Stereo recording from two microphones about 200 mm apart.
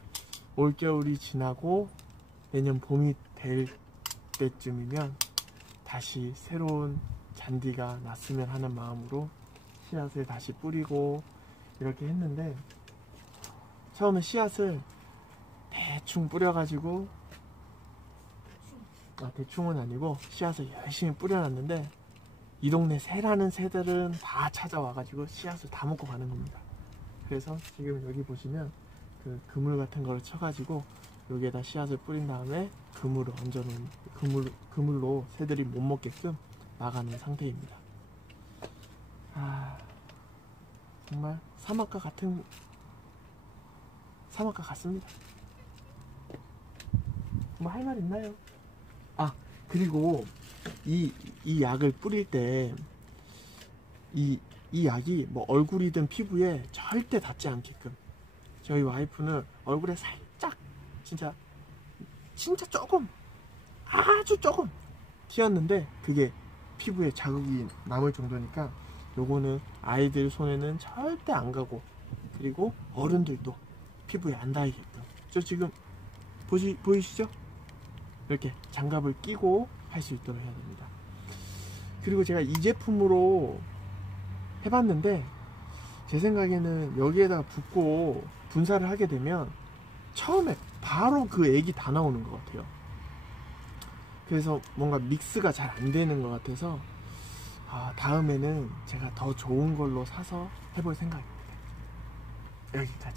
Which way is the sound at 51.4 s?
20° right (ahead or behind).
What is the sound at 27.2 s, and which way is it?
Speech, 20° right (ahead or behind).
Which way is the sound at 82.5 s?
20° right (ahead or behind).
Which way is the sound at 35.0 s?
20° right (ahead or behind).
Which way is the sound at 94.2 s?
20° right (ahead or behind).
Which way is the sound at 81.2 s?
25° right (ahead or behind).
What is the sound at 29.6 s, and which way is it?
Speech, 20° right (ahead or behind).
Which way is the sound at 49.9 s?
Centre (ahead or behind).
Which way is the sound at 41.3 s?
25° right (ahead or behind).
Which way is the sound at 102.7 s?
15° right (ahead or behind).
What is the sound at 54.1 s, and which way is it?
Speech, 20° right (ahead or behind).